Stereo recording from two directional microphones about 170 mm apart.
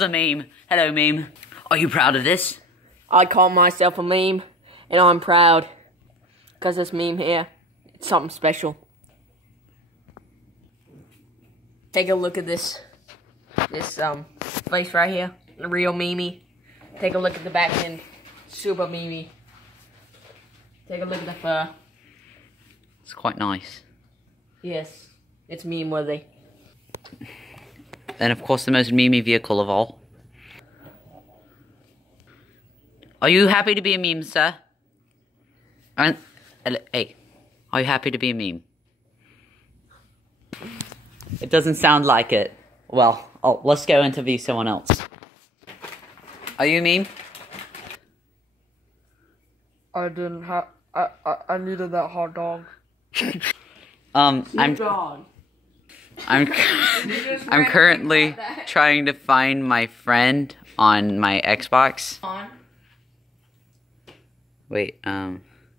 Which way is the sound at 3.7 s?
40° right (ahead or behind).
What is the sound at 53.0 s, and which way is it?
Speech, 5° left (ahead or behind).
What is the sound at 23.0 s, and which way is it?
Speech, 5° left (ahead or behind).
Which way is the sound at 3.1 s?
45° right (ahead or behind).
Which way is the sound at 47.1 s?
40° left (ahead or behind).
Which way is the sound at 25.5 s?
20° right (ahead or behind).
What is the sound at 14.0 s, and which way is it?
Speech, 15° left (ahead or behind).